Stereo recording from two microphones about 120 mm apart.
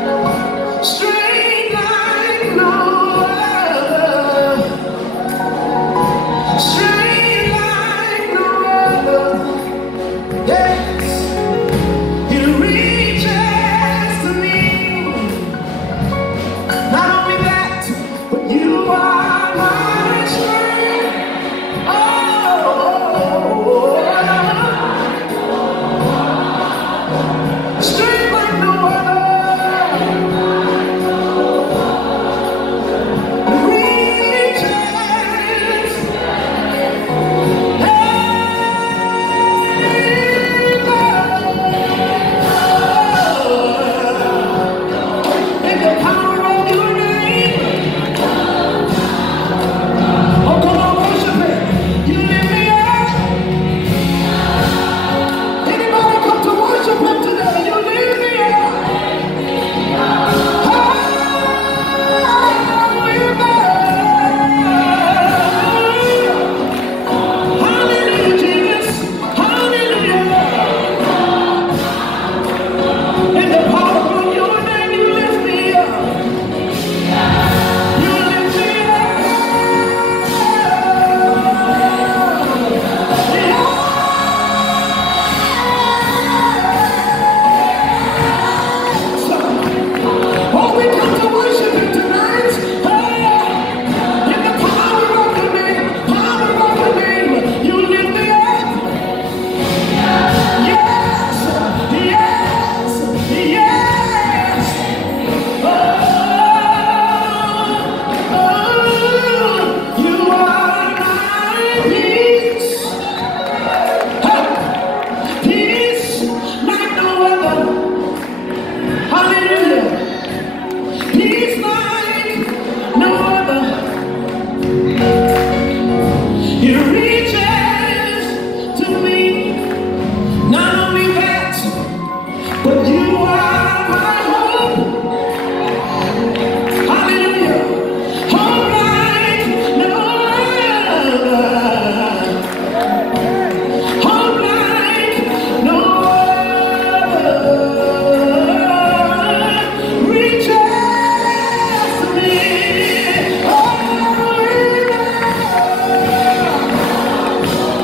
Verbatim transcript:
Straight like no other. Straight like no other. Yes, He reaches to me. Not only that, but You are my strength. Oh, strength like no other.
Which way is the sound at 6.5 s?
35° left (ahead or behind).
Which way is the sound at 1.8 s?
35° left (ahead or behind).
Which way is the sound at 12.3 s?
35° left (ahead or behind).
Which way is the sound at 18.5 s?
25° left (ahead or behind).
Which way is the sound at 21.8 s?
40° left (ahead or behind).